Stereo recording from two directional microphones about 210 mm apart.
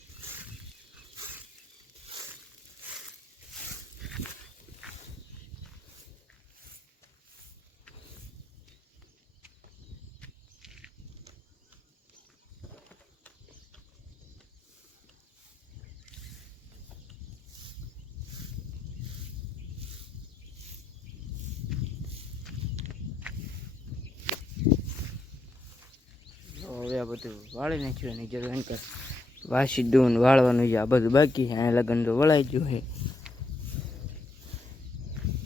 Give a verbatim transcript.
હવે આ બધું વાળી નાખ્યું અને જરૂર એમ કર વાસી દૂન વાળવાનું છે. આ બધું બાકી છે. અહીંયા લગન તો વળાઈ ગયું છે.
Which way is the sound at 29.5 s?
5° left (ahead or behind).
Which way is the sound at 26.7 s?
5° right (ahead or behind).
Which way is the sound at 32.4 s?
30° left (ahead or behind).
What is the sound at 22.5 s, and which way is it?
Walk, centre (ahead or behind).